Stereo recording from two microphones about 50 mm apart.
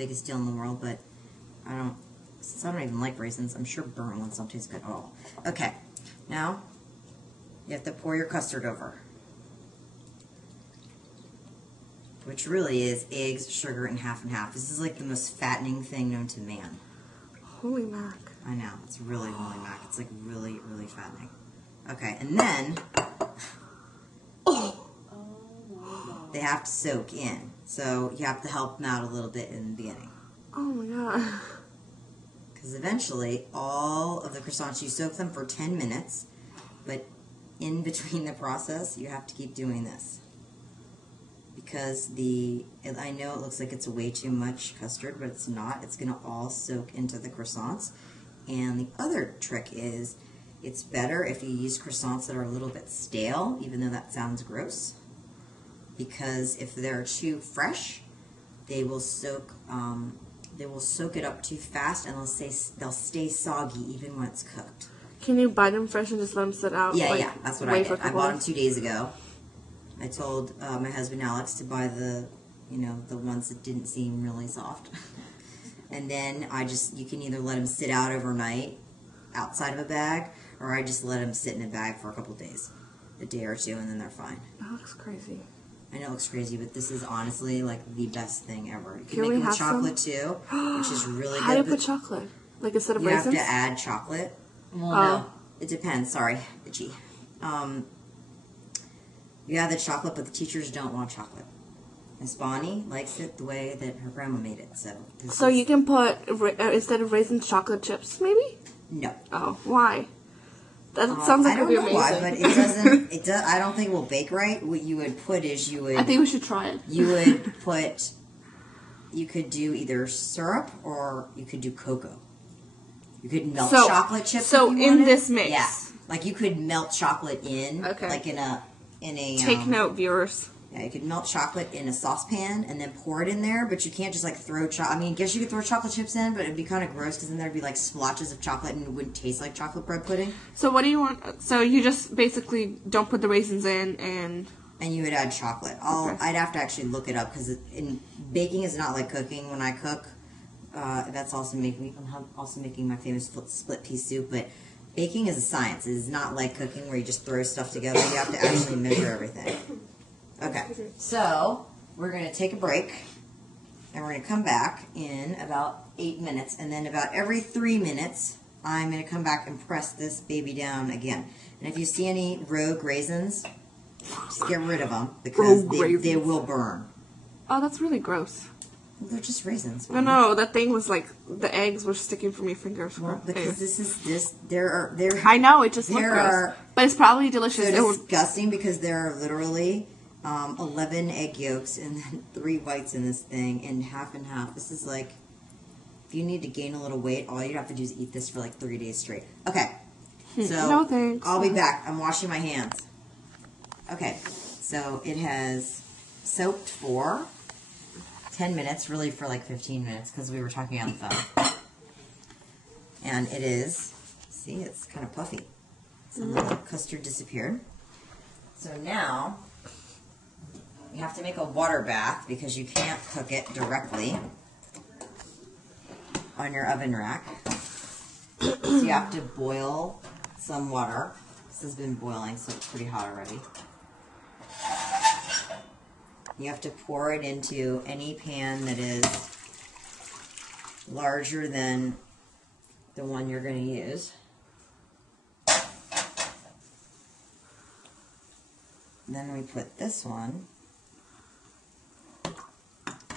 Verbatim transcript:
biggest deal in the world, but I don't, since I don't even like raisins, I'm sure burnt ones don't taste good at all. Okay, now you have to pour your custard over, which really is eggs, sugar, and half and half. This is like the most fattening thing known to man. Holy mac. I know, it's really holy mac. It's like really, really fattening. Okay, and then oh. they have to soak in. So you have to help them out a little bit in the beginning. Oh my god. Because eventually, all of the croissants, you soak them for ten minutes, but in between the process, you have to keep doing this. Because the, I know it looks like it's way too much custard, but it's not. It's going to all soak into the croissants. And the other trick is, it's better if you use croissants that are a little bit stale, even though that sounds gross. Because if they're too fresh, they will soak, um, they will soak it up too fast, and they'll stay, they'll stay soggy even when it's cooked. Can you buy them fresh and just let them sit out? Yeah, like, yeah, that's what I did. I bought them two days ago. I told uh, my husband Alex to buy the, you know, the ones that didn't seem really soft. And then I just, you can either let them sit out overnight outside of a bag, or I just let them sit in a bag for a couple days, a day or two, and then they're fine. That looks crazy. I know it looks crazy, but this is honestly like the best thing ever. You can, can make them with chocolate some? too, which is really good. How do you put chocolate? Like instead of you raisins? You have to add chocolate. Well, uh, no, it depends. Sorry, itchy. Um, you add the chocolate, but the teachers don't want chocolate. Miss Bonnie likes it the way that her grandma made it. So, so you can put uh, instead of raisins, chocolate chips, maybe? No. Oh, why? That um, sounds like it would be amazing. I don't know why, but it doesn't. It does. I don't think it will bake right. What you would put is you would. I think we should try it. You would put. You could do either syrup or you could do cocoa. You could melt so, chocolate chips. So if you in wanted. this mix, yeah, like you could melt chocolate in, okay, like in a in a. Take um, note, viewers. Yeah, you could melt chocolate in a saucepan and then pour it in there, but you can't just like throw chocolate. I mean, I guess you could throw chocolate chips in, but it'd be kind of gross because then there'd be like splotches of chocolate and it wouldn't taste like chocolate bread pudding. So what do you want? So you just basically don't put the raisins in and... And you would add chocolate. I'll, okay. I'd have to actually look it up because in baking is not like cooking. When I cook, uh, that's also making, I'm also making my famous split pea soup, but baking is a science. It is not like cooking where you just throw stuff together. You have to actually measure everything. Okay, so we're going to take a break, and we're going to come back in about eight minutes, and then about every three minutes, I'm going to come back and press this baby down again. And if you see any rogue raisins, just get rid of them, because they, they will burn. Oh, that's really gross. Well, they're just raisins. No, no, that thing was like, the eggs were sticking from your fingers. Well, because eggs. this is, this, there are, there I know, it just looks gross. Are, but it's probably delicious. They're disgusting because there are literally... Um, eleven egg yolks and then three whites in this thing and half and half. This is like, if you need to gain a little weight, all you have to do is eat this for like three days straight. Okay, so no thanks. I'll be back. I'm washing my hands. Okay, so it has soaked for ten minutes, really for like fifteen minutes because we were talking on the phone. And it is, see, it's kind of puffy. Some of the custard disappeared. So now... You have to make a water bath because you can't cook it directly on your oven rack. So you have to boil some water. This has been boiling, so it's pretty hot already. You have to pour it into any pan that is larger than the one you're going to use. Then we put this one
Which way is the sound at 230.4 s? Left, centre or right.
Centre.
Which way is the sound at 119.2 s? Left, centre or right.
Centre.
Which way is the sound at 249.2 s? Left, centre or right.
Centre.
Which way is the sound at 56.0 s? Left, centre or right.
Centre.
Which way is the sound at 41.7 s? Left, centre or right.
Centre.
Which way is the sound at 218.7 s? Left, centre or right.
Centre.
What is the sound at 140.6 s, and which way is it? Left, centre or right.
A woman's voice, centre.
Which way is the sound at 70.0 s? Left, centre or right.
Centre.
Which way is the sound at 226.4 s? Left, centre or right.
Centre.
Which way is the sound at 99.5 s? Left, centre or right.
Centre.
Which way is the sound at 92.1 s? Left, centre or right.
Centre.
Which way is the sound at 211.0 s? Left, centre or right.
Right.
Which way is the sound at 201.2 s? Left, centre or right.
Centre.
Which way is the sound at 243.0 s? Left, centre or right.
Centre.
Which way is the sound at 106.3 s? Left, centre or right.
Centre.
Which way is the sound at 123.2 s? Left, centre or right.
Centre.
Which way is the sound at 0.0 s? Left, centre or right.
Centre.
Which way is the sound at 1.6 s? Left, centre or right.
Centre.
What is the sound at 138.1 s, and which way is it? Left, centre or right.
A woman's voice, centre.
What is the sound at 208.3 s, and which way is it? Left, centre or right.
Speech, centre.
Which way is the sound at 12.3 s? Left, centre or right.
Centre.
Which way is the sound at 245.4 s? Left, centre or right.
Centre.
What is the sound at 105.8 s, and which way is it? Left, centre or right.
Speech, left.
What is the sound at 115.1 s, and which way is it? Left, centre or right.
Speech, centre.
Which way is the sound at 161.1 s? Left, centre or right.
Centre.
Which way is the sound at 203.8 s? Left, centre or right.
Centre.